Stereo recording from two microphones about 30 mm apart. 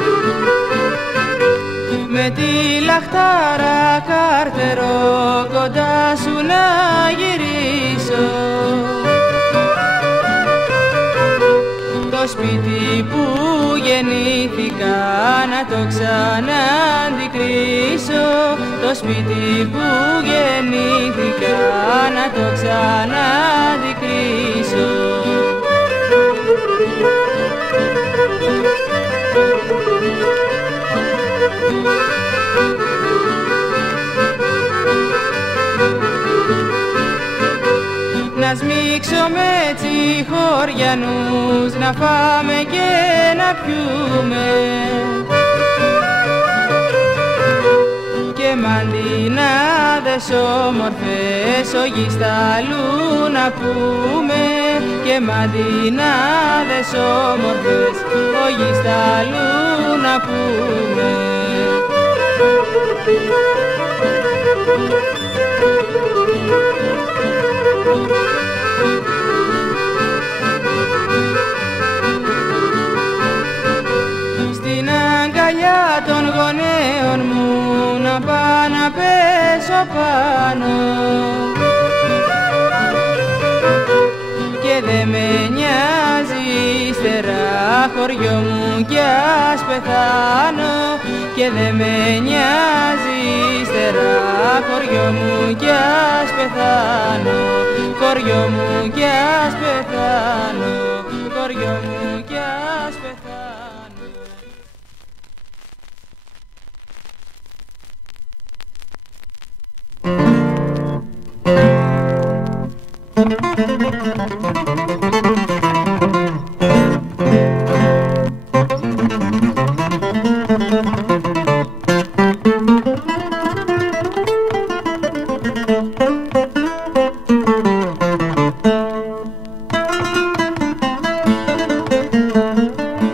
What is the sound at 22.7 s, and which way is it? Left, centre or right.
Music, centre.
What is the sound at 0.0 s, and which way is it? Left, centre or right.
Music, centre.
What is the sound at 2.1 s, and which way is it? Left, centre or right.
Music, right.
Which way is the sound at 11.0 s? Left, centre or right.
Centre.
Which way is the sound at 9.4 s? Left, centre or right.
Centre.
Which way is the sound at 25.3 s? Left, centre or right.
Centre.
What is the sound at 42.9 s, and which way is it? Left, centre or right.
Music, left.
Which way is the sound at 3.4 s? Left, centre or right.
Centre.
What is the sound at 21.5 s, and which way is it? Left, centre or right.
Music, centre.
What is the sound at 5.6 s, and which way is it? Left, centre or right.
Music, centre.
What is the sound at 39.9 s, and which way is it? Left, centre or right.
Music, right.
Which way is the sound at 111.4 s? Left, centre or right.
Centre.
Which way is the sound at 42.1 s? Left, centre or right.
Left.